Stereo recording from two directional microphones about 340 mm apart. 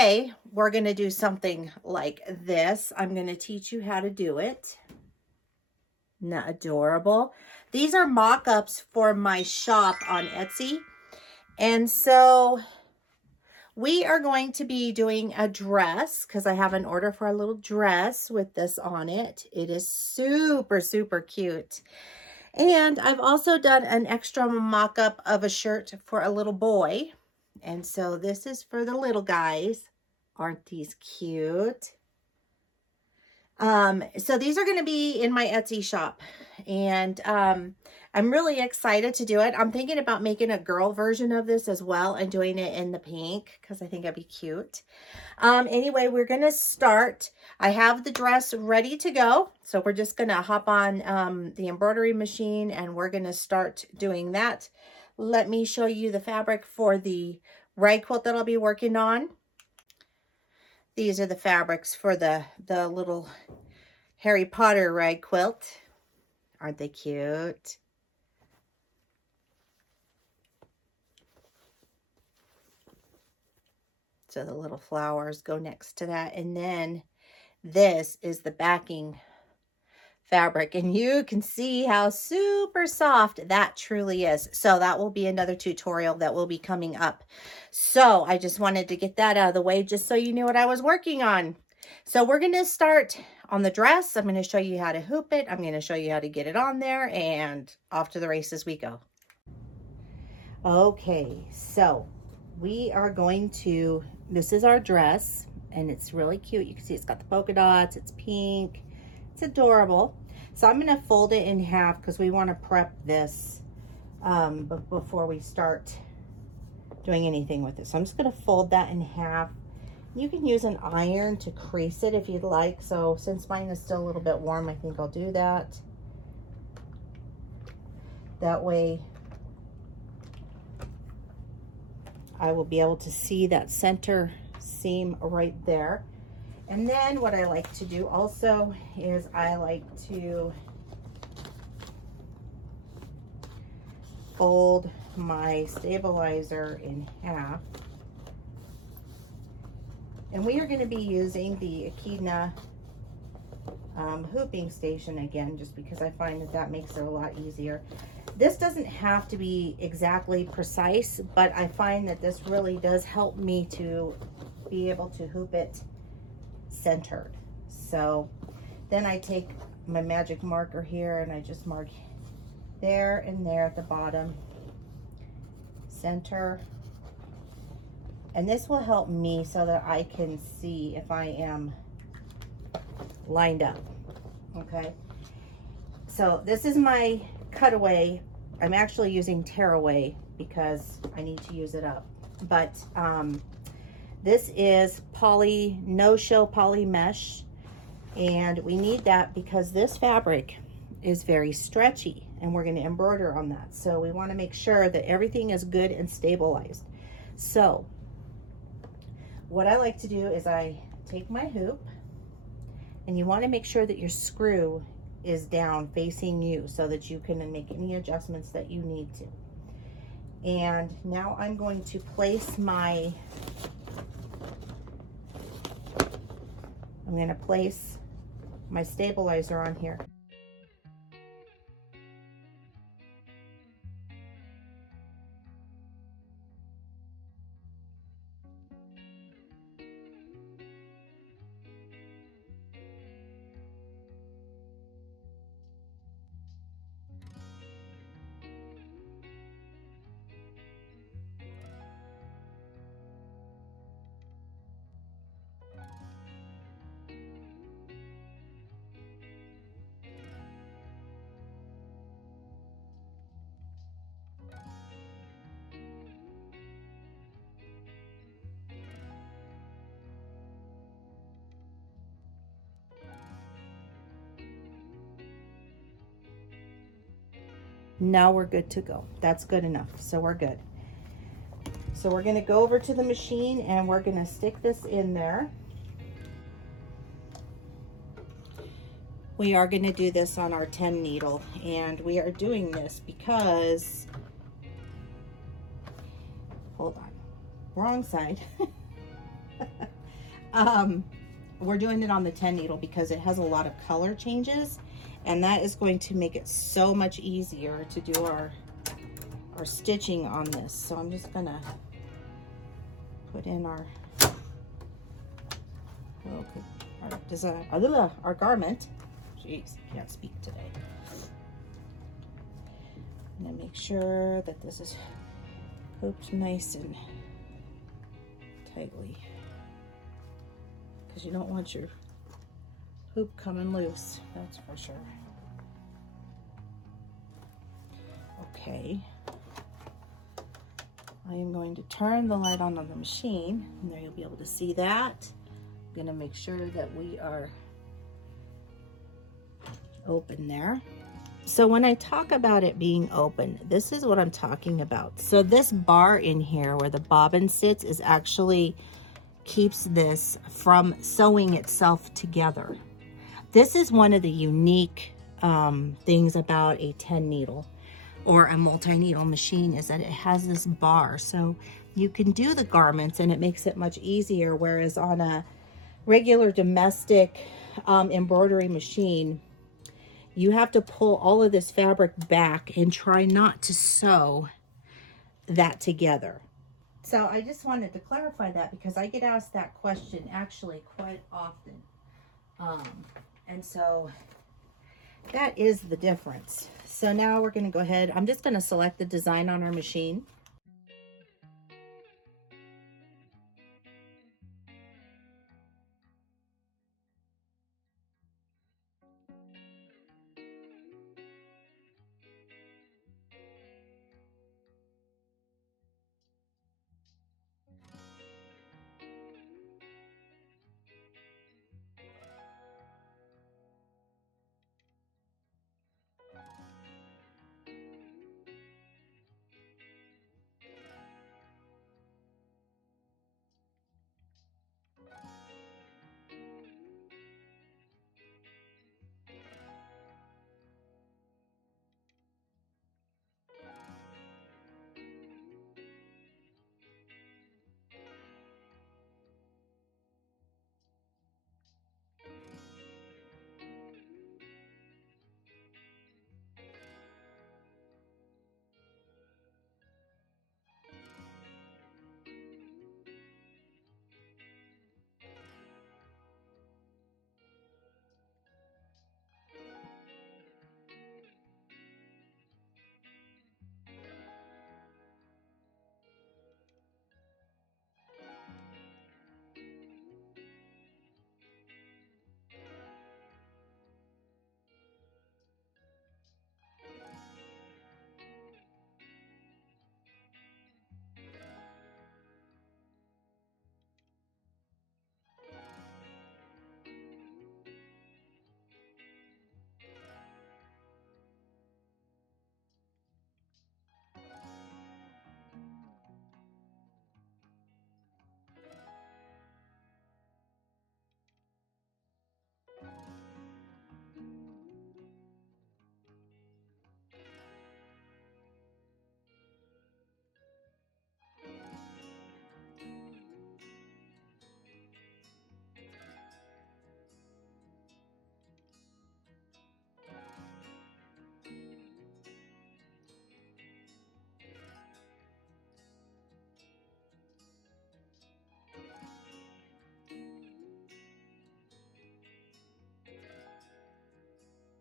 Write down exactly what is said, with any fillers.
Today, we're going to do something like this. I'm going to teach you how to do it. Isn't that adorable? These are mock-ups for my shop on Etsy. And so we are going to be doing a dress because I have an order for a little dress with this on it. It is super, super cute. And I've also done an extra mock-up of a shirt for a little boy. And so this is for the little guys. Aren't these cute? Um, so these are going to be in my Etsy shop. And um, I'm really excited to do it. I'm thinking about making a girl version of this as well and doing it in the pink because I think it'd be cute. Um, anyway, we're going to start. I have the dress ready to go. So we're just going to hop on um, the embroidery machine and we're going to start doing that. Let me show you the fabric for the rag quilt that I'll be working on. These are the fabrics for the, the little Harry Potter rag quilt. Aren't they cute? So the little flowers go next to that. And then this is the backing fabric. And you can see how super soft that truly is. So that will be another tutorial that will be coming up. So I just wanted to get that out of the way just so you knew what I was working on. So we're going to start on the dress. I'm going to show you how to hoop it. I'm going to show you how to get it on there, and off to the races we go. Okay, so we are going to, this is our dress, and it's really cute. You can see it's got the polka dots. It's pink. It's adorable. So I'm going to fold it in half because we want to prep this um, before we start doing anything with it. So I'm just going to fold that in half. You can use an iron to crease it if you'd like. So since mine is still a little bit warm, I think I'll do that. That way I will be able to see that center seam right there. And then what I like to do also is I like to fold my stabilizer in half. And we are going to be using the Echidna um, hooping station again, just because I find that that makes it a lot easier. This doesn't have to be exactly precise, but I find that this really does help me to be able to hoop it centered. So then I take my magic marker here and I just mark there and there at the bottom, center. And this will help me so that I can see if I am lined up. Okay, so this is my cutaway. I'm actually using tearaway because I need to use it up, but um, this is poly, no-show poly mesh, and we need that because this fabric is very stretchy and we're going to embroider on that. So we want to make sure that everything is good and stabilized. So what I like to do is I take my hoop, and you want to make sure that your screw is down facing you so that you can make any adjustments that you need to. And now I'm going to place my I'm going to place my stabilizer on here. Now we're good to go. That's good enough. So we're good. So we're going to go over to the machine and we're going to stick this in there. We are going to do this on our ten needle, and we are doing this because, hold on, wrong side. um, we're doing it on the ten needle because it has a lot of color changes, and that is going to make it so much easier to do our, our stitching on this. So I'm just going to put in our, our, design, our garment. Jeez, can't speak today. I'm gonna make sure that this is hooked nice and tightly, because you don't want your hoop coming loose, that's for sure. Okay, I am going to turn the light on on the machine, and there you'll be able to see that. I'm gonna make sure that we are open there. So when I talk about it being open, this is what I'm talking about. So this bar in here where the bobbin sits is actually keeps this from sewing itself together. This is one of the unique um, things about a ten needle or a multi-needle machine, is that it has this bar. So you can do the garments and it makes it much easier, whereas on a regular domestic um, embroidery machine, you have to pull all of this fabric back and try not to sew that together. So I just wanted to clarify that because I get asked that question actually quite often. Um, and so that is the difference. So now we're gonna go ahead, I'm just gonna select the design on our machine.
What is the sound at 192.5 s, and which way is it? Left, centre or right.
A woman's voice, right.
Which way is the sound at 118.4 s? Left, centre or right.
Right.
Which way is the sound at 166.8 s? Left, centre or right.
Right.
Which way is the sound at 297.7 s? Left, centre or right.
Centre.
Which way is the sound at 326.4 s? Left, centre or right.
Centre.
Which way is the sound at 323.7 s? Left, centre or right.
Centre.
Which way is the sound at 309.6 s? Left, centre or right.
Centre.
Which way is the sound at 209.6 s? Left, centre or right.
Right.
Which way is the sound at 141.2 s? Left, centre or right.
Centre.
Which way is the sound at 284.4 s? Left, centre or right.
Right.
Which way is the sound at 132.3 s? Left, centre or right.
Right.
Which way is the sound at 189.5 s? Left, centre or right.
Right.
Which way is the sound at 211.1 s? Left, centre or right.
Right.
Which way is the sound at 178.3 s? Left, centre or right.
Right.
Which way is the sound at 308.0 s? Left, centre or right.
Centre.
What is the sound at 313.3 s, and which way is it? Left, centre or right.
Speech, centre.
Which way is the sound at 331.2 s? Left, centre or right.
Centre.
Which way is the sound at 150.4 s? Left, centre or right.
Right.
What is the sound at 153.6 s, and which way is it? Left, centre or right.
A woman's voice, right.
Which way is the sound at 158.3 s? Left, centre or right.
Right.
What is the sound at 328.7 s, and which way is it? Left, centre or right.
Speech, centre.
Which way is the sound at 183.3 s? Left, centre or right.
Right.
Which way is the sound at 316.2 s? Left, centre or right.
Centre.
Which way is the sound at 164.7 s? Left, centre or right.
Centre.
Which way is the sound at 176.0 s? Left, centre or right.
Right.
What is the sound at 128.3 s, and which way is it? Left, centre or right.
Speech, centre.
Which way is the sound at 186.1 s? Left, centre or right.
Right.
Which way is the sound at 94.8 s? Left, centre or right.
Centre.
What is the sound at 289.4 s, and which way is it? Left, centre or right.
A woman's voice, centre.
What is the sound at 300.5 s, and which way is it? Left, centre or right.
A woman's voice, centre.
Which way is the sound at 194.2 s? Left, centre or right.
Right.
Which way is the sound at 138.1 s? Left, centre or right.
Right.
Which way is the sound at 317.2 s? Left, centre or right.
Centre.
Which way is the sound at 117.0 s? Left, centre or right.
Right.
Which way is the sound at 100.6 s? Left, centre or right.
Right.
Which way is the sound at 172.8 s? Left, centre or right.
Right.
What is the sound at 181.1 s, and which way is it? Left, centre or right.
Speech, right.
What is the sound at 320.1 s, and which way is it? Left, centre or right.
Speech, centre.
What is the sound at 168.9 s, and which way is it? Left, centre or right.
Speech, right.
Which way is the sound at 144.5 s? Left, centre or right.
Right.